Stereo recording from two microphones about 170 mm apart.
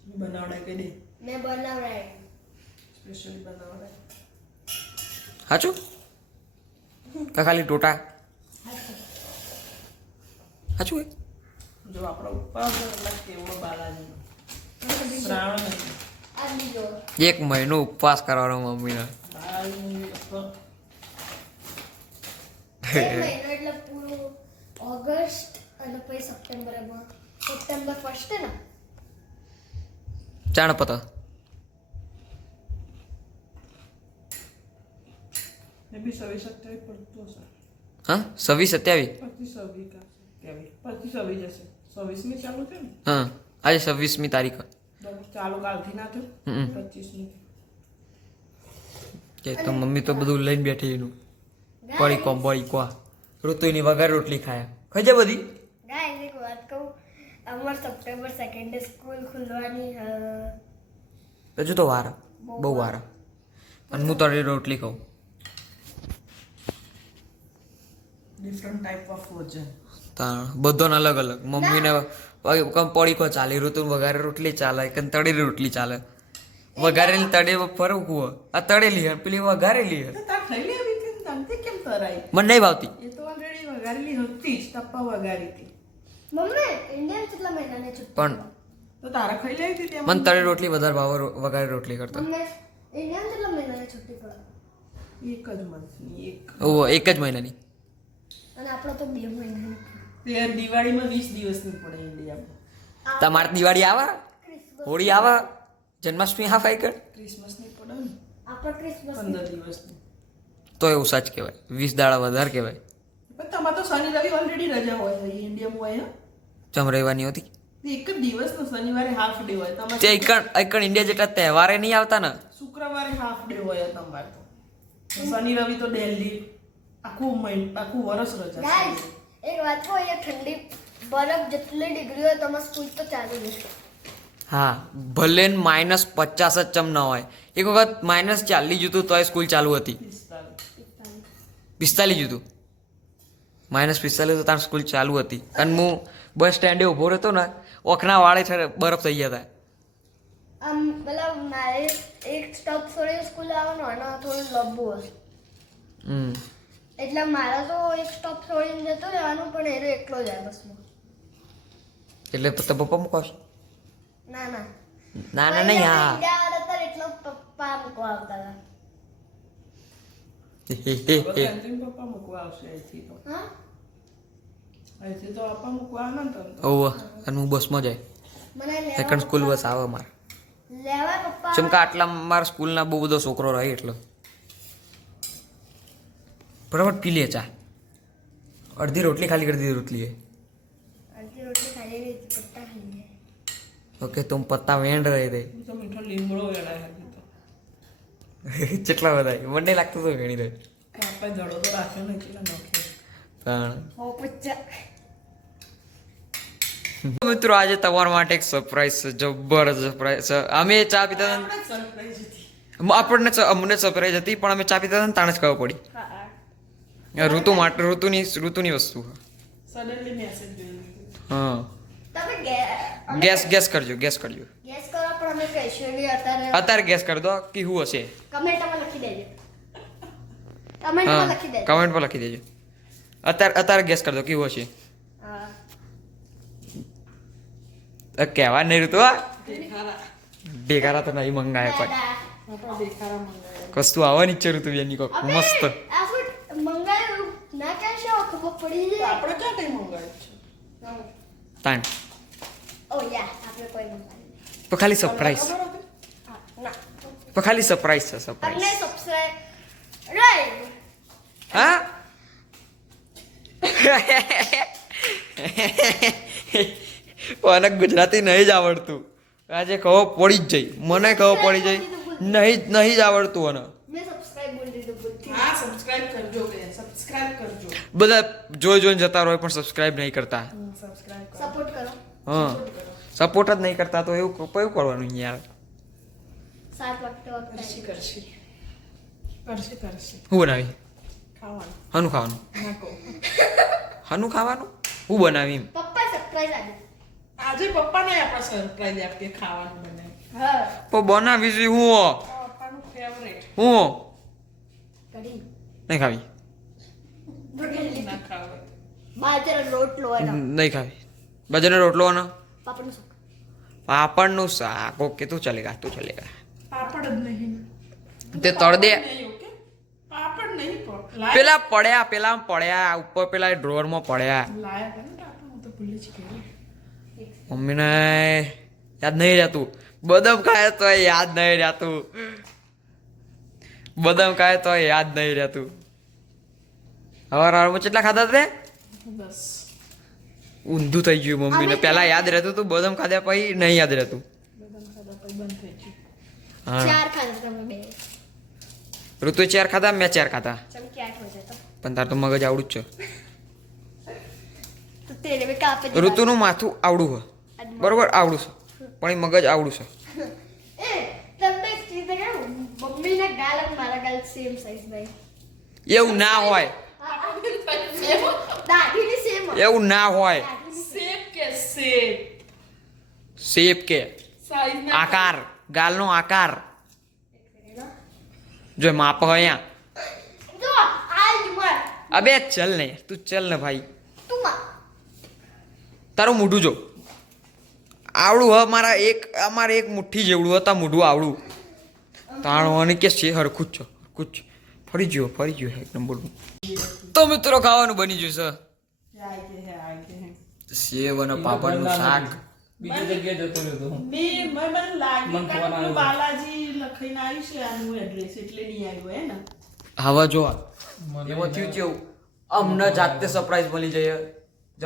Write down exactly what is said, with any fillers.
બનાવડાય કે દે મેં બનાવડાય સ્પેશિયલી બનાવડાય હાચું કા ખાલી ટોટા હાચું જો આપણા ઉપર એટલે કેવડો બાલાજી શ્રાવણ એક મહિનો ઉપવાસ કરવાનો મમ્મીને એટલે પૂરું ઓગસ્ટ અને પછી સપ્ટેમ્બર માં સપ્ટેમ્બર ફર્સ્ટ ને ચાણ પતા એ બી છવ્વીસ સત્યાવીસ પડતો છે હા છવ્વીસ સત્યાવીસ પચીસ છવ્વીસ કા કેવી પચીસ છવ્વીસ જશે છવ્વીસમી ચાલુ છે ને હા આજે છવ્વીસમી તારીખ ચાલુ કાલથી ના થયું પચીસમી કે તો મમ્મી તો બધું લઈને બેઠી એનું પડી કોમ પડી કો ઋતુની વગર રોટલી ખાયા ખાઈ જાય બધી ગાઈસ એક વાત કહું અમાર સપ્ટેમ્બર સેકન્ડ સ્કૂલ ખુલવાની હજુ તો વાર બહુ વાર અને હું તારી રોટલી ખાઉં ડિફરન્ટ ટાઈપ ઓફ ભોજન તા બધોને અલગ અલગ મમ્મીને કમ પડી કો ચાલે ઋતુ વઘારે રોટલી ચાલે કે તળેલી રોટલી ચાલે વઘારેલી તળે ફરક હો આ તળેલી હે પેલી વઘારેલી હે તા ખાઈ લેવી કે તંતે કેમ તરાઈ મને નહીં ભાવતી એ તો ઓલરેડી વઘારેલી હતી જ તપ્પા વઘારી હતી મમ્મી ઇન્ડિયન કેટલા મહિનાને છુટ્ટી પણ તો તારા ખાઈ લેવી હતી મને તળેલી રોટલી વધારે ભાવ વઘારે રોટલી કરતા મમ્મી ઇન્ડિયન કેટલા મહિનાને છુટ્ટી પડે એક જ મંથની એક ઓ એક જ મહિનાની અને આપણો તો બે મહિનાની તે દિવાળીમાં વીસ દિવસની પડે ઇન્ડિયામાં તમાર દિવાળી આવે હોળી આવે જન્માષ્ટમી હા ફાઈ કર ક્રિસમસ ની પડે ને આપણે ક્રિસમસ પંદર દિવસની તો એવું સાચ કહેવાય વીસ દાડા વધારે કહેવાય પણ તમાર તો શનિ રવિ ઓલરેડી રજા હોય છે ઇન્ડિયામાં હોય ચમ રહેવાની હોતી એક જ દિવસનો શનિવારે હાફ ડે હોય તમાર તે એકણ એકણ ઇન્ડિયા જેટલા તહેવારે નહીં આવતા ને શુક્રવારે હાફ ડે હોય તમાર તો શનિ રવિ તો દિલ્હી આખું મહિન આખું વર્ષ રજા ગાઈસ એક વાત હોય એ ઠંડી બરફ જેટલી ડિગ્રી હોય તમાર સ્કૂલ તો ચાલુ રહેશે હા ભલે માઇનસ પચાસ જ ચમ ન હોય એક વખત માઇનસ ચાલીસ જતું તોય સ્કૂલ ચાલુ હતી પિસ્તાલીસ જતું માઇનસ પિસ્તાલીસ તો તાર સ્કૂલ ચાલુ હતી અને હું બસ સ્ટેન્ડે ઊભો રહેતો ને ઓખના વાળે છે બરફ થઈ ગયા હતા આમ પેલા મારે એક સ્ટોપ છોડી સ્કૂલ આવવાનો અને થોડું લંબુ હશે હમ એટલે મારા તો એક સ્ટોપ છોડીને જતો રહેવાનું પણ એરો એકલો જાય બસમાં એટલે તો પપ્પા મૂકવાશ ના ના ના ના નહીં હા ઇન્ડિયા વાળા તો એટલો પપ્પા મૂકવા આવતા હતા કેન્ટીન પપ્પા મૂકવા આવશે અહીંથી તો હા અહીંથી તો પપ્પા મૂકવા આવના ને તો ઓવ અને હું બસમાં જાય મને સેકન્ડ સ્કૂલ બસ આવે માર લેવા પપ્પા ચમકા આટલા માર સ્કૂલના બહુ બધો છોકરો રહે એટલે બરાબર પી લે ચા અડધી રોટલી ખાલી કરી દીધી રોટલી અડધી રોટલી ખાલી રહી પત્તા ખાઈ ओके तुम पत्ता वेंड रहे थे तो मीठो લીમડો વેડાય હતી તો કેટલા બધાય મને લાગતું તો વેણી રહે કાપા જડો તો રાખ્યો ને કેટલા નોખે પણ હો પચ્ચા મિત્રો આજે તમારા માટે એક સરપ્રાઈઝ છે જબરજસ્ત સરપ્રાઈઝ છે અમે ચા પીતા હતા સરપ્રાઈઝ હતી આપણને અમને સરપ્રાઈઝ હતી પણ અમે ચા પીતા હતા તાણે જ ખબર પડી ઋતુ માટે ઋતુની ઋતુની વસ્તુ સડનલી મેસેજ હા તમે ગેસ ગેસ કરજો ગેસ કરજો ગેસ કરો પણ અમે કહીશું કે અત્યારે અત્યારે ગેસ કરી દો કે હું હશે કમેન્ટમાં લખી દેજો કમેન્ટમાં લખી દેજો કમેન્ટમાં લખી દેજો અત્યારે અત્યારે ગેસ કરી દો કે હું હશે હા કહેવા નહીં ઋતુ બેકારા તો નહીં મંગાય કોઈ કસ્તુ આવવાની ઈચ્છા ઋતુ બેની કોક મસ્ત મંગાયું ના કહેશો ખબર પડી જાય આપણે ક્યાં કઈ મંગાયું છે તાન ઓ યા આપણે કોઈ મંગાયું તો ખાલી સરપ્રાઈઝ ના તો ખાલી સરપ્રાઈઝ છે સરપ્રાઈઝ અમને સબસ્ક્રાઇબ રાઈટ હા મને ગુજરાતી નહીં જ આવડતું આજે કહો પડી જ જઈ મને કહો પડી જઈ નહીં નહીં જ આવડતું અને મેં સબસ્ક્રાઇબ બોલી દીધું હા સબસ્ક્રાઇબ કરજો કે સબસ્ક્રાઇબ કરજો બધા જોઈ જોઈને જતા રહો પણ સબસ્ક્રાઇબ નહીં કરતા સબસ્ક્રાઇબ કરો સપોર્ટ કરો હા સપોર્ટ જ નહીં કરતા તો એવું કયું કરવાનું યાર સાત વાગતે કરશી કરશી કરશી કરશી હું બનાવી ખાવાનું હનું ખાવાનું નાકો હનું ખાવાનું હું બનાવી પપ્પા સરપ્રાઈઝ આજે આજે પપ્પા ને આપણા સરપ્રાઈઝ આપીએ ખાવાનું બને હા તો બનાવી છે હું પપ્પાનું ફેવરેટ હું કઢી નહીં ખાવી ના ખાવ બાજરાનો રોટલો એનો નહીં ખાવી બાજરાનો રોટલો અને પાપડનું શાક પાપડનું શાક ઓકે તો ચલેગા તો ચલેગા પાપડ જ નહીં તે તળ દે પાપડ નહીં પેલા પડ્યા પેલા પડ્યા ઉપર પેલા ડ્રોવરમાં પડ્યા લાયા કે ને હું તો ભૂલી જ ગયો મમ્મીને યાદ નહીં રહેતું બદામ ખાય તો યાદ નહીં રહેતું બદામ ખાય તો યાદ નહીં રહેતું હવે રાવમાં કેટલા ખાધા તે બસ ઊંધું થઈ ગયું મમ્મીને પહેલા યાદ રહેતું તું બદામ ખાધા પછી નહીં યાદ રહેતું બદામ ખાધા પછી બંધ થઈ ગયું ચાર ખાધા તમે બે ઋતુ ચાર ખાધા મેં ચાર ખાધા પણ તાર તો મગજ આવડું જ છે ઋતુનું માથું આવડું હોય બરોબર આવડું છે પણ એ મગજ આવડું છે એવું ના હોય એવું ના હોય શેપ કે આકાર ગાલનો આકાર જો માપ હોય અહીંયા અબે ચલ ને તું ચલ ને ભાઈ તારું મોઢું જો આવડું હ મારા એક અમારે એક મુઠ્ઠી જેવડું હતા મોઢું આવડું તાણવાની કે છે હરખું જ છો હરખું જ ફરી ગયો ફરી ગયો એક નંબરનું તો મિત્રો ખાવાનું બની ગયું છે સેવ અને પાપડનું શાક બીજી જગ્યાએ જતો રહ્યો મે મને લાગી કે બાલાજી લખાઈને આવી છે આનું એડ્રેસ એટલે નહીં આવ્યો હે ને હવે જો એમાં થયું કેવું અમને જાતે સરપ્રાઈઝ મળી જાય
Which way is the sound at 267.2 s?
Centre (ahead or behind).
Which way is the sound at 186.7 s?
5° right (ahead or behind).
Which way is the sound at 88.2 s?
5° right (ahead or behind).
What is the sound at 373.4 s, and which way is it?
A man's voice, 5° left (ahead or behind).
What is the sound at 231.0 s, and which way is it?
A man's voice, 5° left (ahead or behind).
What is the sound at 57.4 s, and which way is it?
A woman's voice, 10° left (ahead or behind).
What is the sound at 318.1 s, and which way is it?
Speech, 5° left (ahead or behind).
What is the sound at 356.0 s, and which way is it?
A woman's voice, 5° left (ahead or behind).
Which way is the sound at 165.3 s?
35° right (ahead or behind).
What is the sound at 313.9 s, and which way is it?
A man's voice, centre (ahead or behind).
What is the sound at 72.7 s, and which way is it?
A man's voice, 25° right (ahead or behind).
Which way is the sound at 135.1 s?
Centre (ahead or behind).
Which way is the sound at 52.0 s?
5° right (ahead or behind).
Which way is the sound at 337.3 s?
20° left (ahead or behind).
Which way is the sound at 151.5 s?
15° left (ahead or behind).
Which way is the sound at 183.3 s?
20° right (ahead or behind).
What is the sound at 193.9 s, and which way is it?
A man's voice, 20° right (ahead or behind).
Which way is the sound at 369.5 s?
Centre (ahead or behind).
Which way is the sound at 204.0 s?
15° right (ahead or behind).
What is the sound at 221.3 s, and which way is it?
Speech, 20° left (ahead or behind).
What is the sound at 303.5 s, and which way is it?
A man's voice, centre (ahead or behind).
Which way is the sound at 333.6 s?
Centre (ahead or behind).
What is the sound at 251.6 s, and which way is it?
Speech, centre (ahead or behind).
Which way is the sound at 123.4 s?
10° left (ahead or behind).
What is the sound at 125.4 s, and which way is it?
A woman's voice, 15° left (ahead or behind).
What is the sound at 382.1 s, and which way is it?
A man's voice, 5° left (ahead or behind).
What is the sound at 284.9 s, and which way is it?
A man's voice, 5° left (ahead or behind).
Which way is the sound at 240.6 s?
15° left (ahead or behind).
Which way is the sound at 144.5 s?
5° right (ahead or behind).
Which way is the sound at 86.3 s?
60° right (ahead or behind).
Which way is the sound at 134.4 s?
15° right (ahead or behind).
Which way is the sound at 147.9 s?
Centre (ahead or behind).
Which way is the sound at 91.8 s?
Centre (ahead or behind).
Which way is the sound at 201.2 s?
75° left (ahead or behind).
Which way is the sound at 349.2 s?
Centre (ahead or behind).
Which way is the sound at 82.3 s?
10° right (ahead or behind).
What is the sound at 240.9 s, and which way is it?
A man's voice, 30° left (ahead or behind).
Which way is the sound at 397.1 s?
5° right (ahead or behind).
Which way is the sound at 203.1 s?
25° right (ahead or behind).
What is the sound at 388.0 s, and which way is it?
A man's voice, 5° left (ahead or behind).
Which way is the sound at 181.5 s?
15° right (ahead or behind).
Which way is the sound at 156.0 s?
20° right (ahead or behind).